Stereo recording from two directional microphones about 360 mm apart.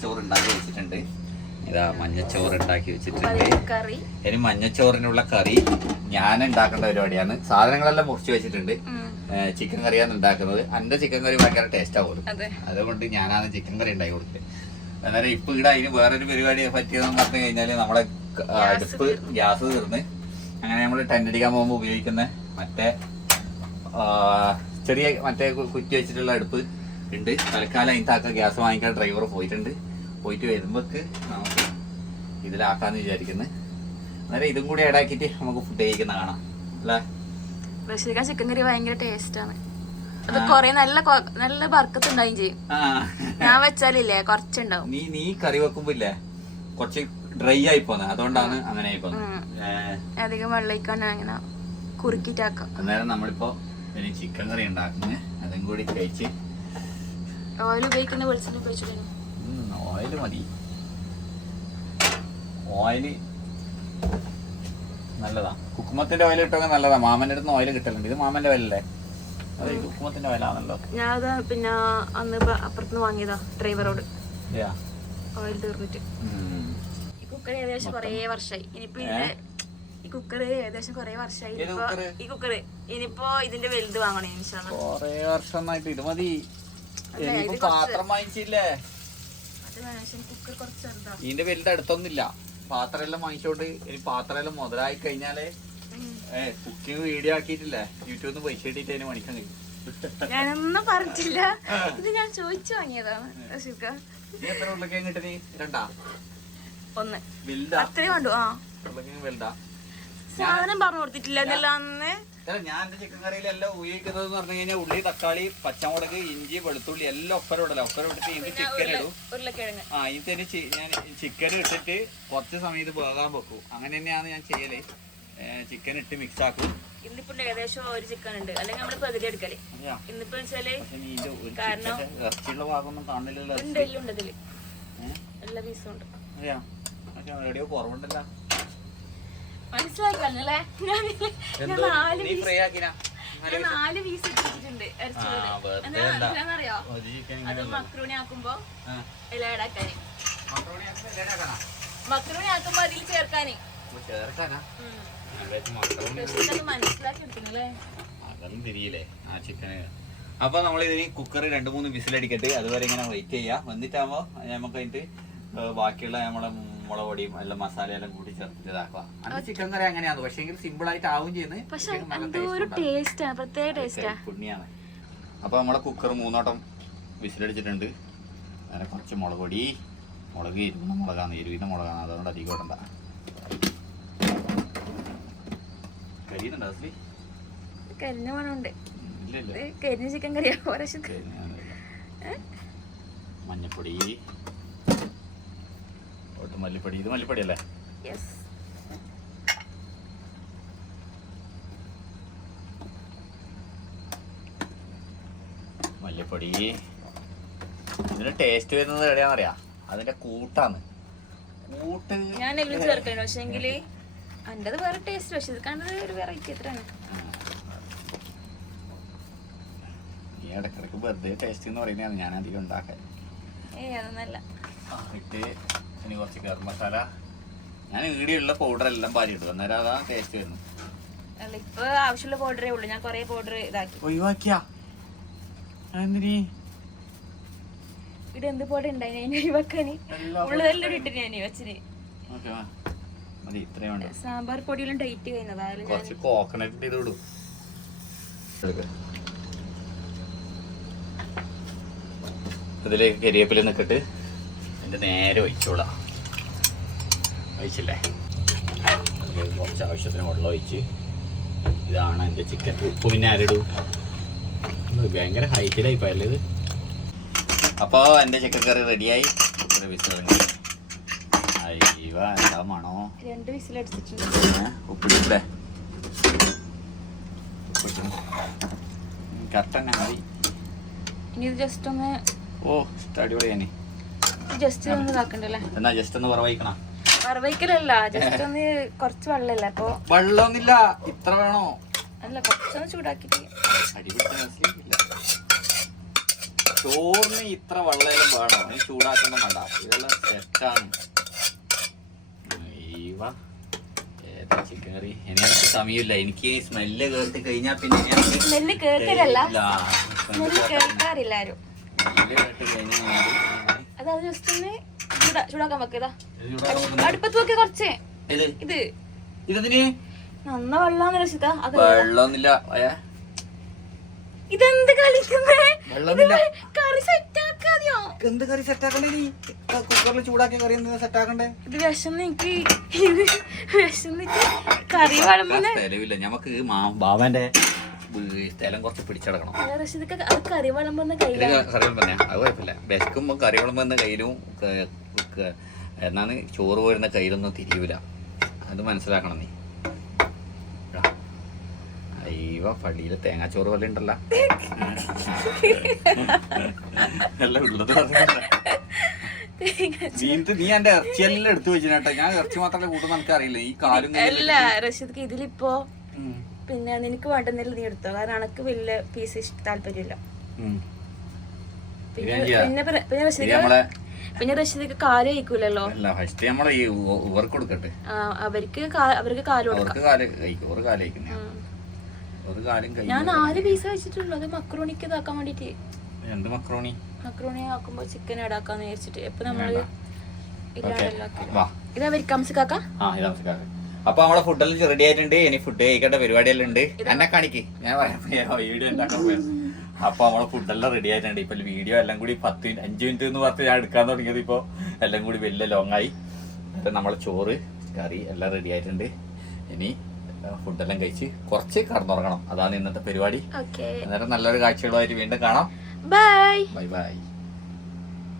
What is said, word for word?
ചോറുണ്ടാക്കി വെച്ചിട്ടുണ്ട്. ഇതാ മഞ്ഞച്ചോറുണ്ടാക്കി വെച്ചിട്ടുണ്ട്. ഇനി മഞ്ഞച്ചോറിനുള്ള കറി ഞാൻ ഉണ്ടാക്കേണ്ട പരിപാടിയാണ്. സാധനങ്ങളെല്ലാം മുറിച്ച് വെച്ചിട്ടുണ്ട്. ചിക്കൻ കറിയാണ് ഉണ്ടാക്കുന്നത്. എന്റെ ചിക്കൻ കറി ഭയങ്കര ടേസ്റ്റ് ആവും. അതുകൊണ്ട് ഞാനാണ് ചിക്കൻ കറി ഉണ്ടാക്കി കൊടുത്തത്. അന്നേരം ഇപ്പൊ ഇവിടെ അതിന് വേറൊരു പരിപാടി പറ്റിയതെന്ന് പറഞ്ഞു കഴിഞ്ഞാല് നമ്മളെ അടുപ്പ് ഗ്യാസ് തീർന്ന് അങ്ങനെ നമ്മള് ടെൻ്റടിക്കാൻ പോകുമ്പോൾ ഉപയോഗിക്കുന്ന മറ്റേ ചെറിയ മറ്റേ കുറ്റി വെച്ചിട്ടുള്ള അടുപ്പ് ഉണ്ട്. തൽക്കാലം അതിനകത്ത് ഗ്യാസ് വാങ്ങിക്കാൻ ഡ്രൈവർ പോയിട്ടുണ്ട്. പോയിട്ട് വരുമ്പോക്ക് നമുക്ക് ഇതിലാക്കാന്ന് വിചാരിക്കുന്നത്. അന്നേരം ഇതും കൂടി ഇടാക്കിയിട്ട് നമുക്ക് ഫുഡ് കഴിക്കുന്ന കാണാം അല്ലേ. ചിക്കൻ കറി ഭയങ്കര ടേസ്റ്റ് ആണ്. അത് കൊറേ നല്ല നല്ല ബർക്കത്ത് ഉണ്ടാവും ചെയ്യും. ഞാൻ വെച്ചാലില്ലേ കുറച്ചുണ്ടാവും. നീ നീ കറി വെക്കുമ്പോ ഇല്ലേ കുറച്ച് ഡ്രൈ ആയി പോന്നെ, അതുകൊണ്ടാണ് അങ്ങനെ ആയി പോന്നെ. അധികം വെള്ളയിക്കാണ്ട് അങ്ങനെ കുറുക്കിട്ടാക്കാം. അന്നേരം നമ്മളിപ്പോ ചിക്കൻ കറി ഉണ്ടാക്കുന്നത് അതും കൂടി കഴിച്ച് ഓയിൽ ഉപയോഗിക്കുന്ന വെളിച്ചെണ്ണ ഉപയോഗിച്ചിട്ട് ഓയില് മതി. ഓയില് നല്ലതാ. കുക്കുമത്തിന്റെ ഓയിൽ ഇട്ടൊക്കെ നല്ലതാ. മാമന്റെ അടുത്ത് ഓയിൽ കിട്ടലുണ്ട്. ഇത് മാമന്റെ ഓയിലല്ലേ? അത് കുക്കുമത്തിന്റെ ഓയിലാണല്ലോ. ഞാനത് പിന്നെ അന്ന് അപ്പുറത്തുനിന്ന് വാങ്ങിയതാ ഡ്രൈവറോട്. ഓയിൽ തീർന്നിട്ട് കുക്കർ ഏകദേശം കൊറേ വർഷമായി. ഇനിയിപ്പോ ഈ കുക്കർ ഏകദേശം കൊറേ വർഷമായി. ഈ കുക്കർ ഇനിയിപ്പോ ഇതിന്റെ വലുത് വാങ്ങണേ. കൊറേ വർഷമായിട്ട് ഇത് മതി. പാത്രം വാങ്ങിച്ചില്ലേ? ഇതിന്റെ വലുത് അടുത്തൊന്നുമില്ല. പാത്രം എല്ലാം വാങ്ങിച്ചോണ്ട് ഇനി പാത്രം എല്ലാം മുതലായി കഴിഞ്ഞാലേ കുക്കിംഗ് വീഡിയോ ആക്കിയിട്ടില്ലേ യൂട്യൂബിൽ നിന്ന് പൈസ കിട്ടിട്ട് അതിന് മണിക്കാൻ കഴിയും. ഞാനൊന്നും പറഞ്ഞിട്ടില്ല. ഇത് ഞാൻ ചോദിച്ചു വാങ്ങിയതാണ്. എത്ര ഉരുളക്കിഴങ്ങ് കിട്ടി? രണ്ടാ ഒന്ന് അത്രയും കണ്ടു. ആ വലുതാ. സാധനം പറഞ്ഞു കൊടുത്തിട്ടില്ല. ഞാൻ എന്റെ ചിക്കൻ കറിയിലെല്ലാം ഉപയോഗിക്കുന്നത് എന്ന് പറഞ്ഞു കഴിഞ്ഞാൽ ഉള്ളി, തക്കാളി, പച്ചമുളക്, ഇഞ്ചി, വെളുത്തുള്ളി എല്ലാം ഒപ്പരം ഇടല. ഒപ്പരം ഇട്ടിട്ട് ഇതിന് ചിക്കൻ ഇടും. ആ ഇതിന് ഞാൻ ചിക്കൻ ഇട്ടിട്ട് കുറച്ച് സമയത്ത് വേകാൻ വെക്കും. അങ്ങനെ തന്നെയാണ് ഞാൻ ചെയ്യല്. ചിക്കൻ ഇട്ട് മിക്സ് ആക്കും. ഇന്നിപ്പോ ഏകദേശം ഒരു ചിക്കൻ ഉണ്ട്. അല്ലെങ്കിൽ നമ്മള് പകുതി എടുക്കല്. ഇന്നിപ്പോ ഇറച്ചിയുള്ള ഭാഗമൊന്നും കാണില്ലല്ലോ. ഉണ്ട് ഇതില് എല്ലാ പീസും ഉണ്ട്. അതെയാ എവിടെയോ കുറവുണ്ടല്ലോ. മനസ്സിലാക്കല്ലേ? നാല് പീസ് ഇട്ടിട്ടുണ്ട്. അറിയോ അത് മക്രൂണി ആക്കുമ്പോ ഇല ഇടാക്കാന്. മക്രൂണി ആക്കുമ്പോ അതിൽ ചേർക്കാന്. മനസ്സിലാക്കി എടുക്കുന്നല്ലേ? അതൊന്നും തിരിയില്ലേ ആ ചിക്കന്. അപ്പൊ നമ്മൾ ഇതിന് കുക്കർ രണ്ടു മൂന്ന് വിസിലടിക്കട്ടെ. അതുവരെ ഇങ്ങനെ വെയിറ്റ് ചെയ്യാം. വന്നിട്ടാകുമ്പോ നമുക്ക് അതിന്റെ ബാക്കിയുള്ള നമ്മളെ മുളക് പൊടിയും എല്ലാം മസാലയെല്ലാം കൂടി ചേർത്തിട്ട് ഇതാക്കുക. അന്ന് ചിക്കൻ കറി അങ്ങനെയാണ്. പക്ഷെ സിമ്പിൾ ആയിട്ട് ആവും ചെയ്യുന്നത്. പുണ്യാണ്. അപ്പൊ നമ്മളെ കുക്കർ മൂന്നോട്ടം വിസിലടിച്ചിട്ടുണ്ട്. അങ്ങനെ കുറച്ച് മുളക് പൊടി, മുളക് ഇരുന്ന മുളകാണ്, എരുവിന്റെ മുളകാണ്. അതുകൊണ്ട് അധികം ഇടണ്ട. കരിയുന്നുണ്ടോ അസ്ലി? കരിഞ്ഞ മണമുണ്ട്. കരിഞ്ഞ ചിക്കൻ കറിയാ. മഞ്ഞപ്പൊടി, മല്ലിപ്പൊടി. ഇത് മല്ലിപ്പൊടി അല്ലേ? മല്ലിപ്പൊടി. ഇതിന് ടേസ്റ്റ് വരുന്നത് എവിടെയാണെന്നറിയാം? അതിന്റെ കൂട്ടാണ്. ഞാൻ എല്ലാം ചേർക്കണം പക്ഷെ എങ്കില് എന്റേത് വേറെ ടേസ്റ്റ് പക്ഷെ ഇത് കണ്ടത് ഒരു വെറൈറ്റി എത്രയാണ് ഇടക്കിടക്ക് വെറുതെ ടേസ്റ്റ് എന്ന് പറയുന്നതാണ് ഞാൻ അധികം ഉണ്ടാക്കാൻ. ഏയ് അതൊന്നല്ല. ഇട്ട് ഇനി കുറച്ച് ഗരം മസാല ഞാൻ ഈടെയുള്ള പൗഡർ എല്ലാം പാരി ഇട്ടു അന്നേരം അതാണ് ടേസ്റ്റ് വരുന്നത്. ഇപ്പൊ ആവശ്യമുള്ള പൗഡറേ ഉള്ളൂ, ഞാൻ കൊറേ പൗഡർ ഇതാക്കി ഒഴിവാക്കിയാ. ഇവിടെ എന്ത് പൗഡർ ഉണ്ടായി ഒഴിവാക്കാന് ഉള്ളതെല്ലാം ഇട്ട് ഞാൻ വെച്ചിന്. സാമ്പാർ പൊടിയെല്ലാം ടൈറ്റ് കഴിഞ്ഞത് കോക്കനട്ട് ഇത് ഇടും. ഇതിലേക്ക് കരിവേപ്പില നിൽക്കിട്ട് അതിൻ്റെ നേരെ ഒഴിച്ചോളാം. ഒഴിച്ചില്ലേ കുറച്ച് ആവശ്യത്തിന് വെള്ളം ഒഴിച്ച് ഇതാണ് എൻ്റെ ചിക്കൻ. ഉപ്പ് പിന്നെ ആരിടൂ ഭയങ്കര ഹൈറ്റിലായി പോയല്ലേ ഇത്. അപ്പോൾ എൻ്റെ ചിക്കൻ കറി റെഡിയായി. ഉപ്പിൻ്റെ വിസിൽ അയ്യോ എന്താ മണോ. രണ്ട് വിസിലടിച്ചിട്ടുണ്ട്. ഉപ്പിടില്ലേ കറക്റ്റ് തന്നെ മതി. ഇനി ഇത് ജസ്റ്റ് ഒന്ന് ഓ അടിപൊളിയാണേ. ജസ്റ്റ് ഒന്ന് ഇതാക്കണ്ടല്ലേ എന്നാ ജസ്റ്റ് ഒന്ന് വറവയ്ക്കണ വറവയ്ക്കലല്ല ജസ്റ്റ് ഒന്ന് കുറച്ച് വെള്ളമല്ലേ അപ്പൊ വെള്ളമൊന്നുമില്ല ഇത്ര വേണോ അല്ല കുറച്ചൊന്ന് ചൂടാക്കിട്ട് ചോറിന് ഇത്ര വെള്ളം വേണോ നീ ചൂടാക്കണം വേണ്ട ഇതെല്ലാം സെറ്റാണ്. ഏതാ ചിക്കൻ കറി എനിക്ക് സമയമില്ല എനിക്ക് സ്മെല്ല് കേട്ട് കഴിഞ്ഞാൽ പിന്നെ സ്മെല്ല് കേൾക്കലല്ല സ്മെല്ല് കേൾക്കാറില്ലാരും അതാ ജസ്റ്റ് ഒന്ന് ചൂടാക്കാൻ വെക്കതാ അടുപ്പത്ത് വെക്ക കുറച്ച് ഇത് ഇതിന് നന്ന വെള്ളം രക്ഷിക്ക വെള്ളമൊന്നുമില്ല. ഇതെന്ത് കളിക്കുന്നേ കറി സെറ്റാക്കാതെയോ എന്ത് കറി സെറ്റാക്കണ്ടേ നീ കുക്കറിൽ ചൂടാക്കിയ കറി എന്ത് സെറ്റാക്കണ്ടേ. ഇത് വിശന്ന് എനിക്ക് വിശന്നിട്ട് കറി സ്ഥലമില്ല ഞമ്മക്ക് ബാബന്റെ സ്ഥലം കുറച്ച് പിടിച്ചടക്കണം. കറി വിളമ്പുന്ന അത് കുഴപ്പമില്ല. വിശക്കുമ്പോ കറി വിളമ്പുന്ന കയ്യിലും എന്നാണ് ചോറ് പോരുന്ന കയ്യിലൊന്നും തിരിയൂല. അത് മനസ്സിലാക്കണം നീ. അയ്യോ പള്ളിയിലെ തേങ്ങാച്ചോറ് പോലെ ഉണ്ടല്ലോ എല്ലാം ഉള്ളത്. നീ എന്റെ ഇറച്ചിയെല്ലാം എടുത്തു വെച്ചിട്ടോ. ഞാൻ ഇറച്ചി മാത്രമേ കൂട്ടുന്ന എനിക്ക് അറിയില്ല. ഈ കാലും അല്ല റഷീദ് ഇതിലിപ്പോ പിന്നെ നിനക്ക് വേണ്ടെന്നില്ല നീ എടുത്തോ കാരണം എനക്ക് വലിയ പീസ് താല്പര്യമില്ല. പിന്നെ പിന്നെ റഷീദക്ക് കാല് കഴിക്കൂലല്ലോ അവർക്ക് അവർക്ക് കാല് കൊടുക്കാം. ഞാൻ നാല് പീസ് കഴിച്ചിട്ടുള്ളൂ. അത് മക്രോണിക്ക് ഇതാക്കാൻ വേണ്ടിട്ട് മക്രോണി മക്രോണി ആക്കുമ്പോ ചിക്കൻ ഇടാക്കാന്ന് വിചാരിച്ചിട്ട് എപ്പൊ നമ്മള് ഇത് അവർക്ക് അംസക്കാക്കാം. അപ്പൊ നമ്മളെ ഫുഡെല്ലാം റെഡി ആയിട്ടുണ്ട്. ഇനി ഫുഡ് കഴിക്കേണ്ട പരിപാടിയെല്ലാം ഉണ്ട്. എന്നെ കാണിക്ക് ഞാൻ വീഡിയോ ഉണ്ടാക്കാൻ പോയത്. അപ്പൊ നമ്മളെ ഫുഡെല്ലാം റെഡി ആയിട്ടുണ്ട്. ഇപ്പൊ വീഡിയോ എല്ലാം കൂടി പത്ത് മിനിറ്റ് അഞ്ചു മിനിറ്റ് എന്ന് പറഞ്ഞ് ഞാൻ എടുക്കാൻ തുടങ്ങിയത് ഇപ്പൊ എല്ലാം കൂടി വലിയ ലോങ് ആയി. എന്നിട്ട് നമ്മളെ ചോറ് കറി എല്ലാം റെഡി ആയിട്ടുണ്ട്. ഇനി ഫുഡെല്ലാം കഴിച്ച് കുറച്ച് കടന്നുറങ്ങണം. അതാണ് ഇന്നത്തെ പരിപാടി. അന്നേരം നല്ലൊരു കാഴ്ചകളുമായിട്ട് വീണ്ടും കാണാം. Bye bye bye.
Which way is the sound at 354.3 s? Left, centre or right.
Centre.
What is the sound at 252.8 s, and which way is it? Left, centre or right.
Speech, left.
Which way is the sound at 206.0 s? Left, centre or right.
Left.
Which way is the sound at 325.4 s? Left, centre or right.
Centre.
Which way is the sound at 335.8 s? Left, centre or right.
Left.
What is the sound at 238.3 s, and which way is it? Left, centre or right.
A woman's voice, centre.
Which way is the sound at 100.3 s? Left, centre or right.
Centre.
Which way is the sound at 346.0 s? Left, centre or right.
Left.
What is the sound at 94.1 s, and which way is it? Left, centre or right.
A woman's voice, centre.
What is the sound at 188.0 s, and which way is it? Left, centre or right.
A woman's voice, centre.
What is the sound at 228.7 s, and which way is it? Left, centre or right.
Speech, left.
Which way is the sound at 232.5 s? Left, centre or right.
Centre.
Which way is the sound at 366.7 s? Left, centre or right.
Centre.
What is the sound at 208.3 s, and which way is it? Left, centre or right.
Speech, left.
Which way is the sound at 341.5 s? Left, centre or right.
Left.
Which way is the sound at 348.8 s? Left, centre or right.
Left.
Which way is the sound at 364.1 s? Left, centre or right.
Centre.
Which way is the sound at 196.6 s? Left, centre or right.
Left.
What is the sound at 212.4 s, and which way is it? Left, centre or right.
A woman's voice, centre.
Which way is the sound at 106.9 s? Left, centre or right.
Centre.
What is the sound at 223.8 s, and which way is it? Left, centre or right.
A woman's voice, centre.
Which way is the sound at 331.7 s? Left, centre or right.
Centre.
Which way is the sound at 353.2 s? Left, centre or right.
Left.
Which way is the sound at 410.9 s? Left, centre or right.
Centre.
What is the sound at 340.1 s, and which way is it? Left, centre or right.
Cutlery, centre.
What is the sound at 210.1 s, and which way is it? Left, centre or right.
Speech, left.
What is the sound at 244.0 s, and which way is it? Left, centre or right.
A woman's voice, centre.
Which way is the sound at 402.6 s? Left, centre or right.
Centre.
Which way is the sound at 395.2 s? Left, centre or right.
Centre.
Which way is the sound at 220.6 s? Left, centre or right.
Left.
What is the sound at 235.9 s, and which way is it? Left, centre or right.
Speech, left.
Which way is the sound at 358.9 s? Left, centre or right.
Centre.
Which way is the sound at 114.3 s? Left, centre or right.
Centre.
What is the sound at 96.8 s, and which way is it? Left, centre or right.
A woman's voice, centre.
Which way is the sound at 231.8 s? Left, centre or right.
Centre.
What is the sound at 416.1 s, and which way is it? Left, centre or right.
Speech, centre.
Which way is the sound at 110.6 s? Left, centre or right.
Centre.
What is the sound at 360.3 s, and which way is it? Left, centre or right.
Speech, left.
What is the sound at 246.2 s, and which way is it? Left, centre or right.
Speech, left.